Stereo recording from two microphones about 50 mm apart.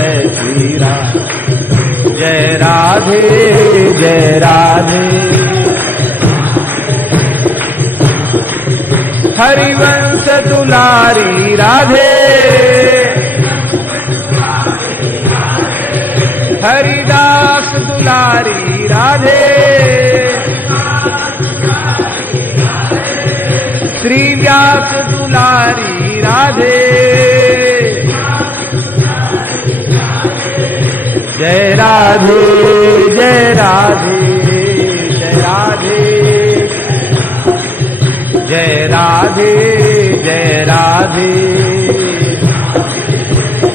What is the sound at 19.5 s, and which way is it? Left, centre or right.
Music, right.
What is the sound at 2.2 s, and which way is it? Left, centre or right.
Music, right.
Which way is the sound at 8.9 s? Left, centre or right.
Right.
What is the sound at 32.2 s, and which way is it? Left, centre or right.
Music, right.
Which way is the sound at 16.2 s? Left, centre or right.
Right.